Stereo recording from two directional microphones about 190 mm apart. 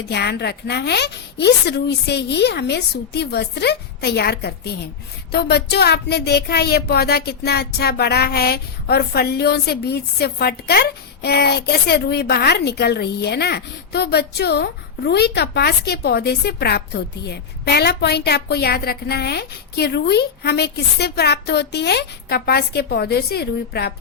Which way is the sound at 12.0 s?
60° left (ahead or behind).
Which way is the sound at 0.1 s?
60° left (ahead or behind).